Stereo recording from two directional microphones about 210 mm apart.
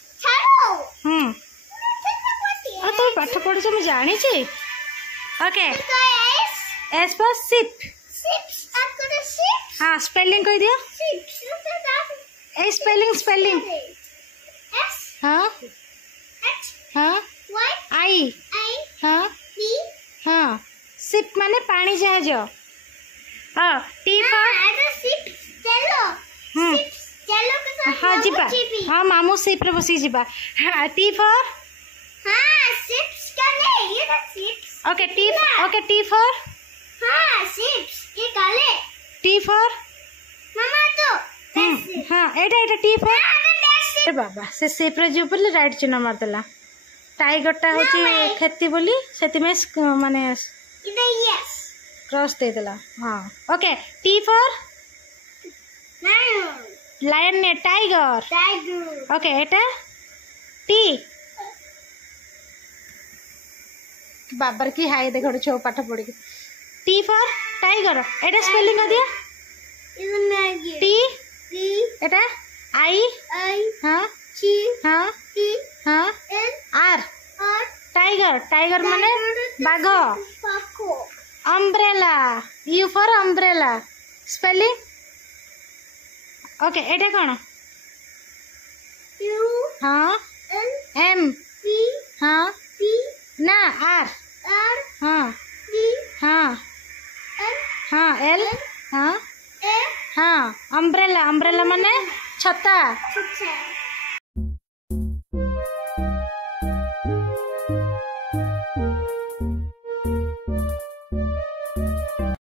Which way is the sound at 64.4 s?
20° left (ahead or behind).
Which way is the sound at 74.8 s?
20° left (ahead or behind).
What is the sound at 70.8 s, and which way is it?
A child's voice, 30° left (ahead or behind).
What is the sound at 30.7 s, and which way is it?
A woman's voice, 10° left (ahead or behind).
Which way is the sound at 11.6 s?
10° left (ahead or behind).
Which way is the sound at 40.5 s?
10° left (ahead or behind).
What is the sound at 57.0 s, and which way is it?
A child's voice, 30° left (ahead or behind).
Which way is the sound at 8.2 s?
10° left (ahead or behind).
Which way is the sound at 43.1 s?
10° left (ahead or behind).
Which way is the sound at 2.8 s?
30° left (ahead or behind).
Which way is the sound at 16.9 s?
35° left (ahead or behind).